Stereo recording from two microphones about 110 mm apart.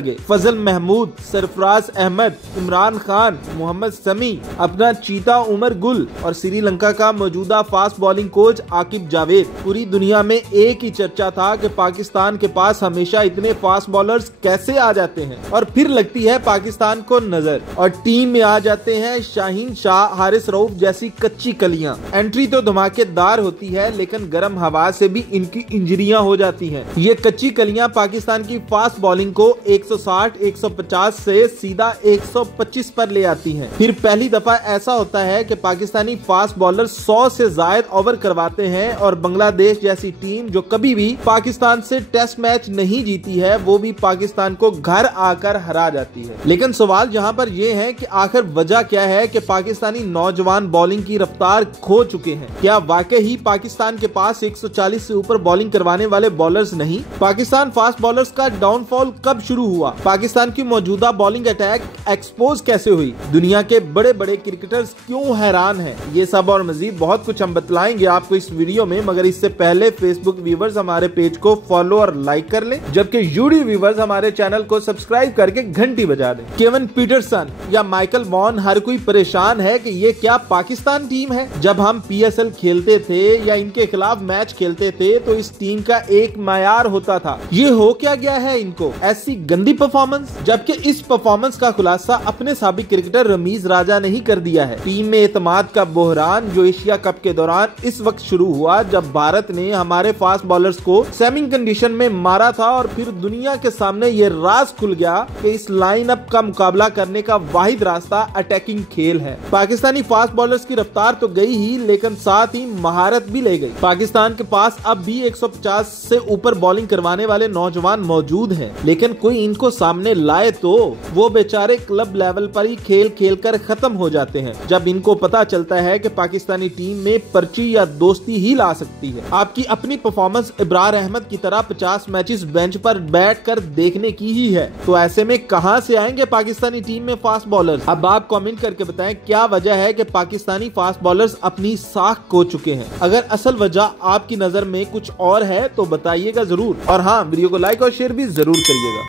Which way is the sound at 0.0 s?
30° right (ahead or behind).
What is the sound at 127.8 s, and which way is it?
Speech, 35° right (ahead or behind).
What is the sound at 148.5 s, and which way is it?
Speech, centre (ahead or behind).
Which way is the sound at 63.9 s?
35° right (ahead or behind).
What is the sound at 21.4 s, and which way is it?
Speech, 35° right (ahead or behind).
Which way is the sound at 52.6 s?
35° right (ahead or behind).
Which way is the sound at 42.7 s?
35° right (ahead or behind).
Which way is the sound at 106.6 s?
35° right (ahead or behind).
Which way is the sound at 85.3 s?
35° right (ahead or behind).